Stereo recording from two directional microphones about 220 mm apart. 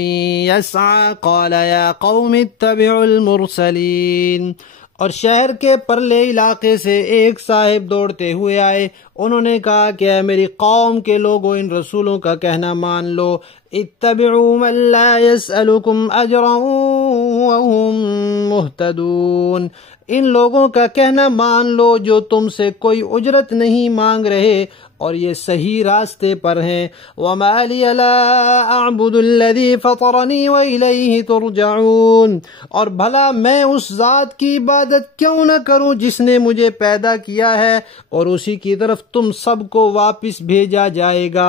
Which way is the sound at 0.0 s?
45° left (ahead or behind).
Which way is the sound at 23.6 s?
Centre (ahead or behind).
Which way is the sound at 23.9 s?
25° left (ahead or behind).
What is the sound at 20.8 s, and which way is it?
Speech, 30° left (ahead or behind).